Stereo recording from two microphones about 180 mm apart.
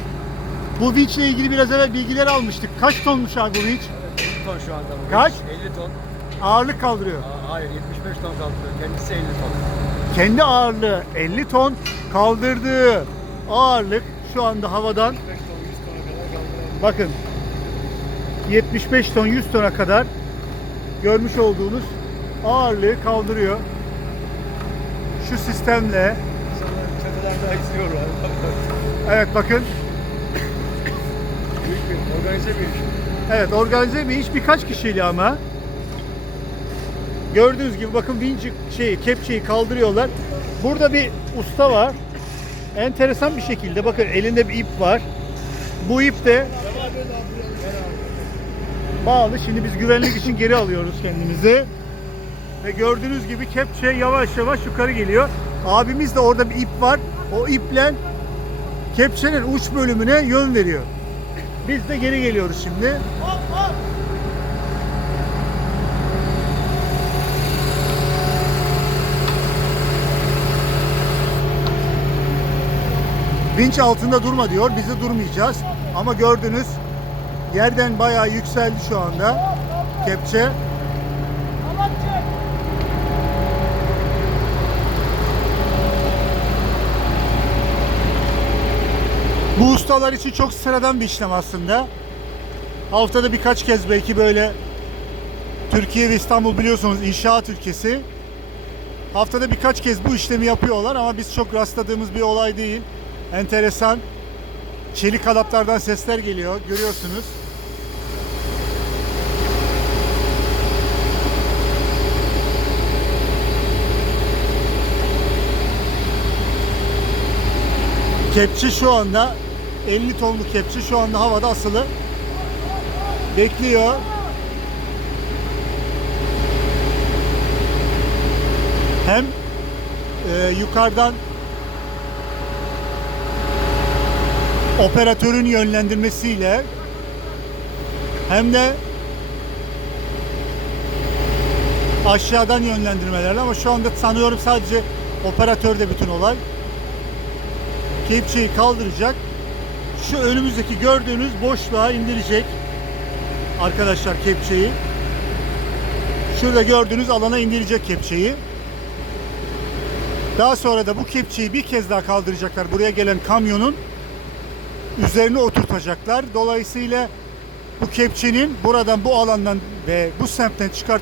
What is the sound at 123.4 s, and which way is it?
Speech, 45° right (ahead or behind).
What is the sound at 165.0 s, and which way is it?
Speech, 50° right (ahead or behind).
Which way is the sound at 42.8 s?
5° left (ahead or behind).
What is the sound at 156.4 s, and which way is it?
Speech, 35° right (ahead or behind).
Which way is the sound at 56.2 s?
20° right (ahead or behind).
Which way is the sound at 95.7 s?
45° right (ahead or behind).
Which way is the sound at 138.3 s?
45° right (ahead or behind).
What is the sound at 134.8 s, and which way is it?
A man's voice, 45° right (ahead or behind).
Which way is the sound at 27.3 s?
55° left (ahead or behind).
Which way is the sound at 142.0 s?
40° right (ahead or behind).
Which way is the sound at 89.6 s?
40° right (ahead or behind).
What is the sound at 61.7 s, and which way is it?
Speech, 5° left (ahead or behind).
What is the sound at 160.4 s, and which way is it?
Speech, 50° right (ahead or behind).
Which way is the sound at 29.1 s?
Centre (ahead or behind).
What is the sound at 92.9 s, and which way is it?
Speech, 35° right (ahead or behind).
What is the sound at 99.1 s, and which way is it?
Speech, 45° right (ahead or behind).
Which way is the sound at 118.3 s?
35° right (ahead or behind).